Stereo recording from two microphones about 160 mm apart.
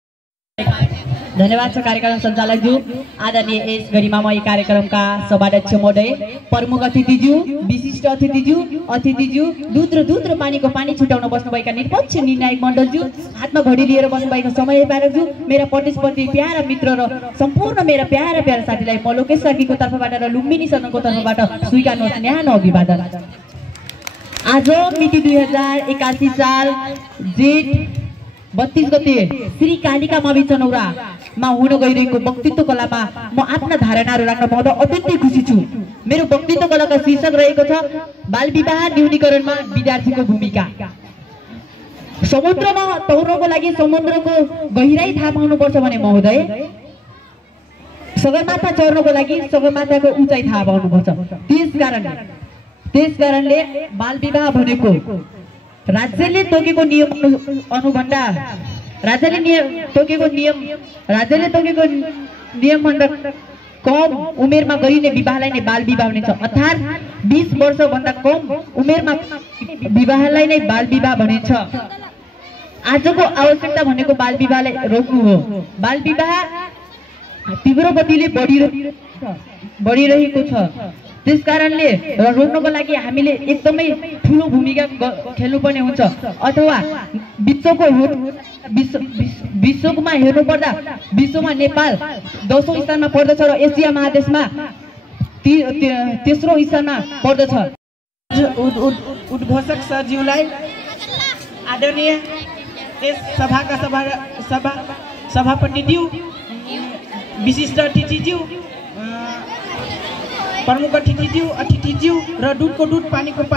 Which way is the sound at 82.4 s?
10° right (ahead or behind).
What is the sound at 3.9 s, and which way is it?
A man's voice, 10° right (ahead or behind).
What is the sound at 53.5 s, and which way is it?
A woman's voice, 35° right (ahead or behind).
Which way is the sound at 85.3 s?
5° left (ahead or behind).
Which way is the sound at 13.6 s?
15° right (ahead or behind).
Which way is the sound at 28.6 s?
15° right (ahead or behind).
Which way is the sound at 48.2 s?
35° right (ahead or behind).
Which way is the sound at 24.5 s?
10° right (ahead or behind).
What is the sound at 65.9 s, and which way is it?
A woman's voice, 10° right (ahead or behind).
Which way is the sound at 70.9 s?
10° right (ahead or behind).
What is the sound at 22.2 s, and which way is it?
A man's voice, 10° right (ahead or behind).